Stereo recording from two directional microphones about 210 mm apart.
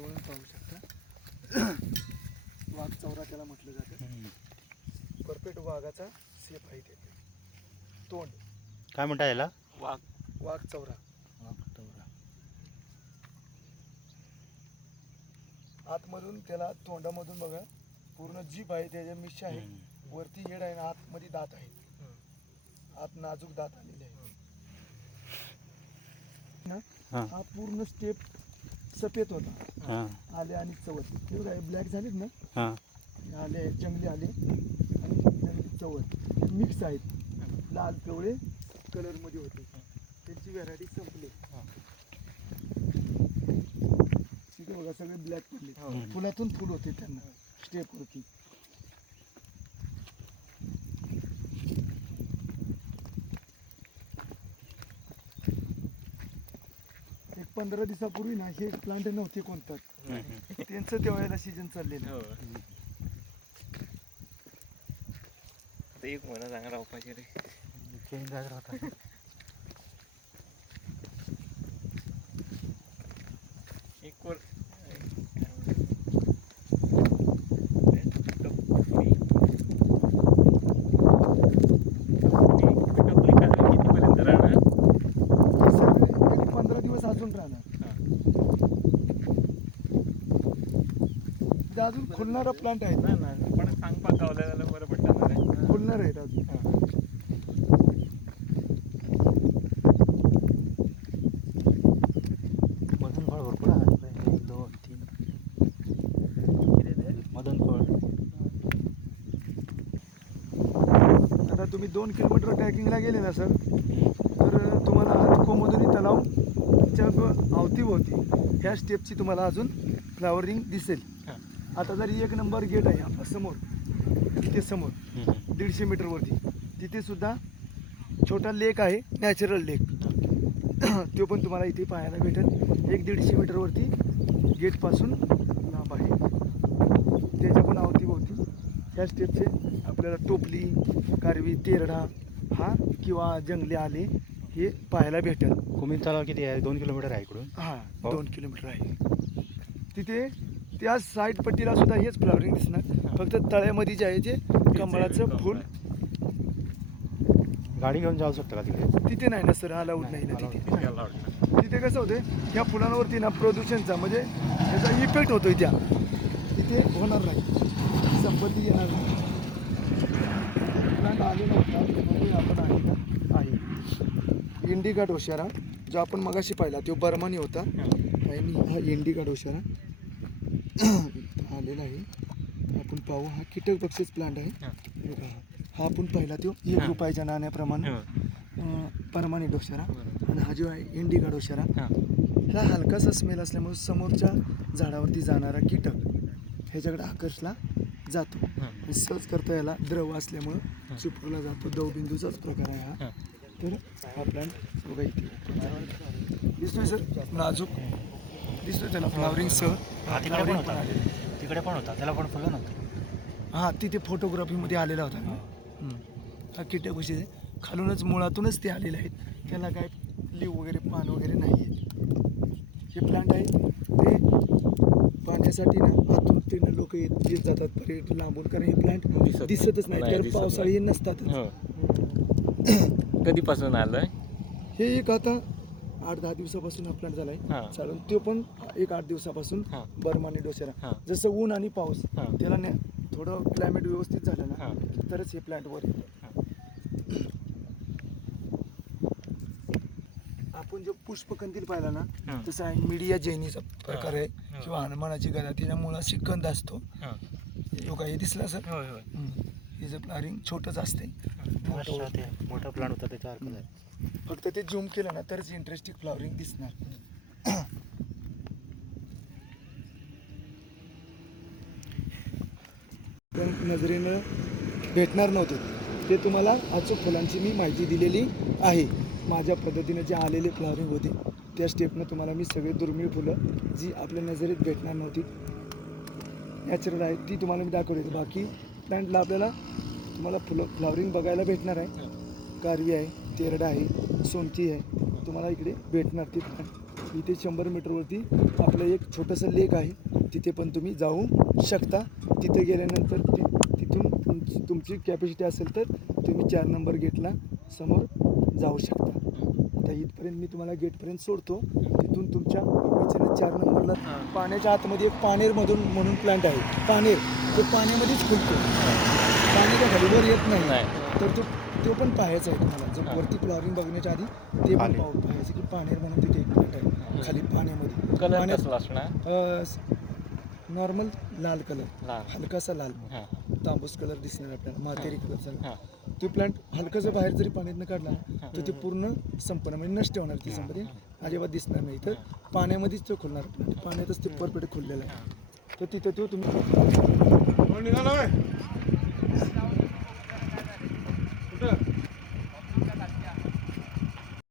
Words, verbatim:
वळण पाहू शकता. वाघ चौरा त्याला म्हटलं जातं. परफेक्ट वाघाचा सेप आहे ते. तोंड काय म्हणता याला? वाघ वाघ चौरा. वाघ चौरा. आतमधून त्याला तोंडामधून बघा पूर्ण जीभ आहे, त्याच्या मिशी आहे, वरती येड आहे, आतमध्ये दात आहे, आत नाजूक दात आलेले आहे ना. हा पूर्ण स्टेप सफेद होता, आले आणि चवत ते बघा ब्लॅक झालेत ना, आले जंगली आले आणि जंगली चवत मिक्स आहेत, लाल पिवळे कलर मध्ये होते. त्यांची व्हरायटी संपली. तिथे बघा सगळे ब्लॅक पडले, फुलातून फुल होते त्यांना स्टेप वरती. एक पंधरा दिवसापूर्वी ना हे प्लांट नव्हते कोणतं, त्यांचं त्यावेळेला सीजन चाललेलं. एक महिना चांगला उपाय रे चेंज झाला होता. एक वर पंधरा दिवस अजून राहणार. अजून खुलणारा प्लांट आहे ना, पण सांगपा गावला बरं पडणार, खुलणार आहेत अजून. मदन फळ भरपूर आहे, एक दोन तीन मदन फळ. आता तुम्ही दोन किलोमीटर ट्रॅकिंगला गेले ना सर, तर तुम्हाला आज कोमोदनी तलावच्या अवतीभोवती ह्या स्टेपची तुम्हाला अजून फ्लावरिंग दिसेल. आता जर एक नंबर गेट आहे आपला समोर, तिथे समोर दीडशे मीटर वरती, तिथे सुद्धा छोटा लेक आहे, नॅचरल लेक, तो पण तुम्हाला इथे पाहायला भेटेल. एक दीडशे मीटर वरती गेट पासून लांब आहे. त्याच्या पण अवतीभोवती ह्या स्टेपचे आपल्याला टोपली, कारवी, तेरडा हा किंवा जंगली आले हे पाहायला भेटेल. कुमिन तलाव किती आहे? दोन किलोमीटर आहे इकडून. हां दोन किलोमीटर आहे. तिथे त्या साईड पट्टीला सुद्धा हेच फ्लावरिंग दिसणार, फक्त तळ्यामध्ये जे आहे ते कमळाचं फूल. गाडी घेऊन जाऊ शकता का तिथे? तिथे नाही ना सर, अलाउड नाही ना तिथे. तिथे कसं होते ह्या फुलांवरती ना प्रदूषणचा म्हणजे त्याचा इफेक्ट होतोय, त्या तिथे होणार नाही, संपत्ती येणार नाही. प्लांट आलेला होता आपण आहे का? आहे इंडिका डोशारा, जो आपण मगाशी पाहिला तो बर्मानी होता, आणि हा इंडिका डोशारा आलेला आहे. आपण पाहू, हा कीटक बक्षीस प्लांट आहे. हा आपण पहिला तो एक रुपयाच्या नाण्याप्रमाणे परमाने डोशेरा आणि हा जो आहे इंडिका डोशेरा, ह्याला हलकासा स्मेल असल्यामुळे समोरच्या झाडावरती जाणारा कीटक ह्याच्याकडे आकर्षला जातो. सहज करता याला द्रव असल्यामुळं चिपकला जातो. दवबिंदूचाच प्रकार आहे हा. तर हा प्लांट बघा इथे दिसतोय सर, नाजूक दिसतोय त्याला फ्लावरिंग सह. फ्लावरिंग पण आलेलं तिकडे पण होता, त्याला पण फुलं नव्हतं. हां तिथे फोटोग्राफीमध्ये आलेला होता. हा कीटक कशी खालूनच मुळातूनच ते आलेले आहेत, त्याला काय लीव वगैरे पान वगैरे नाही आहे. हे प्लांट आहे ते पाण्यासाठी ना आतून ते लोक येत येत जातात पर्यटन लांबून, कारण हे प्लांट दिसतच नाही कारण पावसाळी नसतात. कधीपासून आलंय हे? एक आता आठ दहा दिवसापासून हा प्लांट झालाय चालून, तो पण एक आठ दिवसापासून बर्मानी डोशेरा. जसं ऊन आणि पाऊस त्याला ना थोडं क्लायमेट व्यवस्थित झालं ना तरच हे प्लांट वर येतात. आपण जो पुष्पकंदील पाहिला ना तसं आहे मीडिया जैनीचा प्रकार आहे किंवा हनुमानाची गदा, त्याच्या मुळाशी कंद असतो. लोक हे दिसला सर, हे जे फ्लावरिंग छोटंच असते, मोठा प्लांट होता त्याच्या फक्त ते झूम केलं ना तरच इंटरेस्टिंग फ्लावरिंग दिसणार. पण नजरेनं भेटणार नव्हते ते तुम्हाला अचूक फुलांची मी माहिती दिलेली आहे. माझ्या पद्धतीने जे आलेले फ्लावरिंग होते त्या स्टेपनं तुम्हाला मी सगळे दुर्मिळ फुलं जी आपल्या नजरेत भेटणार नव्हती नॅचरल आहे ती तुम्हाला मी दाखवली. बाकी प्लांटला आपल्याला तुम्हाला फुलं फ्लावरिंग बघायला भेटणार आहे. कारवी आहे, तेरडा आहे, सोनकी आहे, तुम्हाला इकडे भेटणार ते प्लांट. इथे शंभर मीटरवरती आपलं एक छोटंसं लेक आहे, तिथे पण तुम्ही जाऊ शकता. तिथे गेल्यानंतर ति तिथून तुमची कॅपॅसिटी असेल तर तुम्ही चार नंबर गेटला समोर जाऊ शकता. आता इथपर्यंत मी तुम्हाला गेटपर्यंत सोडतो, तिथून तुमच्या चार नंबरला पाण्याच्या आतमध्ये एक पानेरमधून म्हणून प्लांट आहे. पानेर तो पाण्यामध्येच फुलतो, पाण्याच्या खालीवर येत नाही, तर तो तो पण पाहायचा आहे तुम्हाला. जर वरती फ्लावरिंग बघण्याच्या आधी ते पण पाहू पाहायचं की पानेर म्हणून तिथे एक प्लांट आहे खाली पाण्यामध्ये. पाण्यात नॉर्मल लाल कलर, हलकासा लाल तांबूस कलर दिसणार आपल्याला, मातेरी कलरचा. तो प्लांट हलकासा बाहेर जरी पाण्यातनं काढला तर ते पूर्ण संपन्न म्हणजे नष्ट होणार, ती संपत्ती अजिबात दिसणार नाही. तर पाण्यामध्येच तो खुलणार प्लांट, पाण्यातच ते परफेक्ट खुललेलं आहे. तर तिथे तो तुम्ही निघाला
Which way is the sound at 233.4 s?
20° left (ahead or behind).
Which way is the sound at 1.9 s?
40° right (ahead or behind).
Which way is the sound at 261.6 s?
Centre (ahead or behind).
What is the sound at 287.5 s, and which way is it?
Speech, 35° left (ahead or behind).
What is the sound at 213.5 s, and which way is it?
Speech, 25° left (ahead or behind).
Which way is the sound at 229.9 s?
25° left (ahead or behind).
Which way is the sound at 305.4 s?
45° left (ahead or behind).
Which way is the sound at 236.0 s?
25° left (ahead or behind).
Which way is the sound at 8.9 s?
20° left (ahead or behind).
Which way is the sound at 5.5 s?
5° left (ahead or behind).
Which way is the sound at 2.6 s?
40° right (ahead or behind).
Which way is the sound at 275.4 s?
15° left (ahead or behind).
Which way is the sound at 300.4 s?
45° left (ahead or behind).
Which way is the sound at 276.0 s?
35° left (ahead or behind).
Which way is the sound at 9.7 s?
Centre (ahead or behind).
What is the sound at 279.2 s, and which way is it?
Speech, 40° left (ahead or behind).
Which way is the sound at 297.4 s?
35° left (ahead or behind).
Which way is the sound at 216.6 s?
20° left (ahead or behind).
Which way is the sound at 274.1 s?
10° left (ahead or behind).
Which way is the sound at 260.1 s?
20° left (ahead or behind).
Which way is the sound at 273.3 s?
10° left (ahead or behind).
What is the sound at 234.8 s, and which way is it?
Speech, 40° left (ahead or behind).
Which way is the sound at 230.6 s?
50° left (ahead or behind).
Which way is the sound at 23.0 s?
30° left (ahead or behind).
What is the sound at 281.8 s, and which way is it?
Speech, 35° left (ahead or behind).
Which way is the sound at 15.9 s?
30° left (ahead or behind).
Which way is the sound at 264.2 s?
20° left (ahead or behind).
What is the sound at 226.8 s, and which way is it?
Speech, 50° left (ahead or behind).